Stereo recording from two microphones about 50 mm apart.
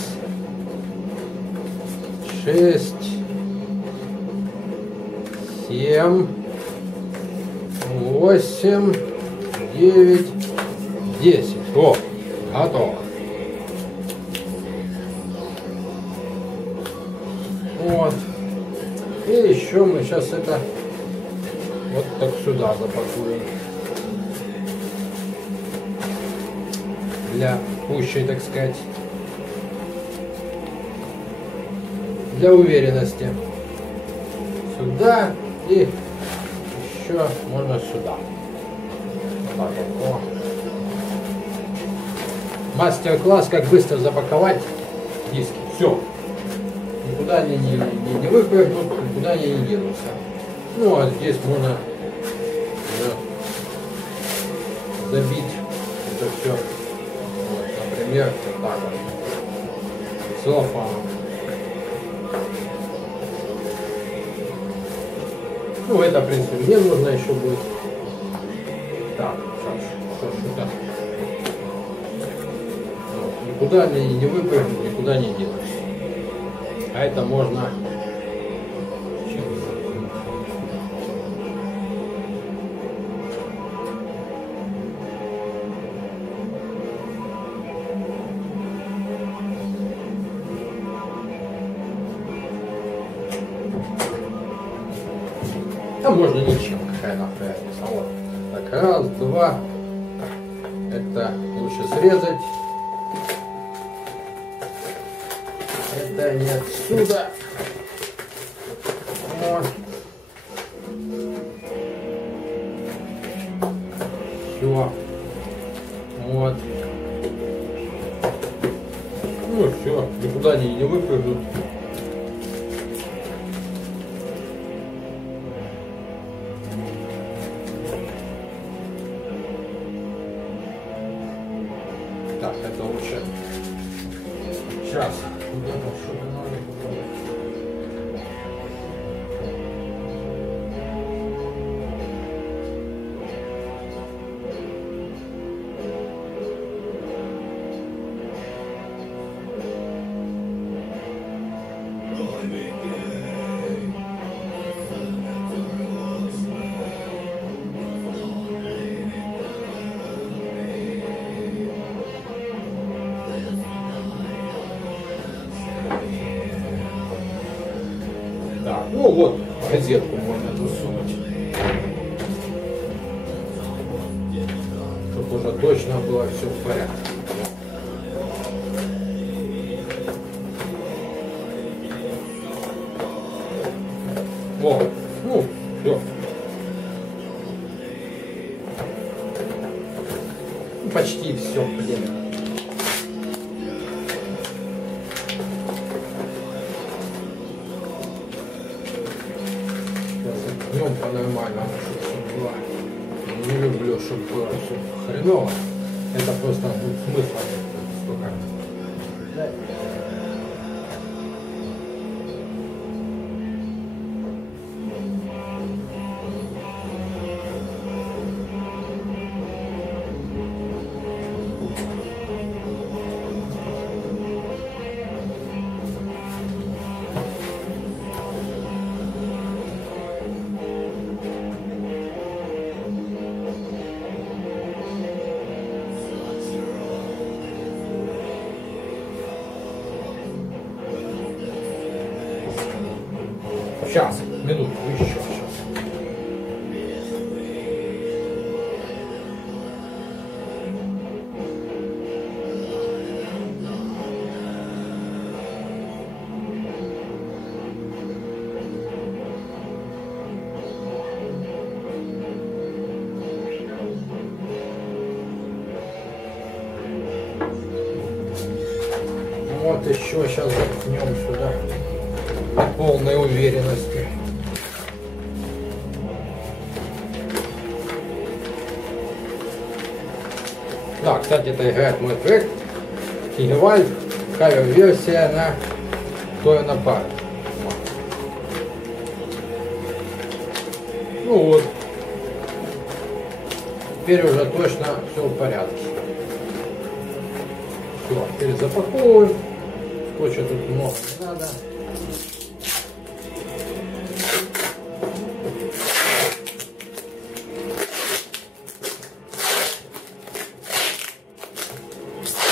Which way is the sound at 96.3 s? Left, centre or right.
Left.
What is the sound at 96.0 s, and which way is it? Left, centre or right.
Music, left.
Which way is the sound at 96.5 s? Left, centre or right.
Centre.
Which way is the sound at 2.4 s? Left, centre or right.
Centre.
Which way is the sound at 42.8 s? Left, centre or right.
Centre.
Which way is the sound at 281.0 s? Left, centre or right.
Centre.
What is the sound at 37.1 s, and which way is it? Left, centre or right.
Speech, centre.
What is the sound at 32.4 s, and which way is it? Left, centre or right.
Speech, centre.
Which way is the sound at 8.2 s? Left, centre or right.
Centre.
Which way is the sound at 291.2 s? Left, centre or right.
Centre.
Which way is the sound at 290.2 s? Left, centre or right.
Centre.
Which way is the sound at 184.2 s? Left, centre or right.
Centre.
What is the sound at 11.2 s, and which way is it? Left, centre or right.
Speech, centre.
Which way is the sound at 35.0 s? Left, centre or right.
Centre.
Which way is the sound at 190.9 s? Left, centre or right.
Centre.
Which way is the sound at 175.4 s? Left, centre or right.
Centre.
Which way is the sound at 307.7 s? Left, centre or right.
Centre.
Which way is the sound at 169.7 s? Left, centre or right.
Centre.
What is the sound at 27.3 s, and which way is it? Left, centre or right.
Speech, centre.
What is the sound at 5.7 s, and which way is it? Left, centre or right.
Speech, centre.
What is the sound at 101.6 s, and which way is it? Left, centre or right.
Speech, centre.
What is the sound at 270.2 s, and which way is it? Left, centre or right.
A man's voice, centre.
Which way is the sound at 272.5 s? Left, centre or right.
Centre.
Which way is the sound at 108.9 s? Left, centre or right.
Centre.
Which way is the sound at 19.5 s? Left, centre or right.
Centre.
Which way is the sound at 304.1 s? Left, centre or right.
Centre.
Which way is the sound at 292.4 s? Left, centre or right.
Centre.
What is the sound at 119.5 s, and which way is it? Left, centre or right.
Music, centre.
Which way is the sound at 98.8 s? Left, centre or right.
Centre.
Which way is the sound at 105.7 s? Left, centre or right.
Centre.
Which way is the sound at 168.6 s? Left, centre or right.
Centre.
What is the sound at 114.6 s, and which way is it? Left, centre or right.
Music, centre.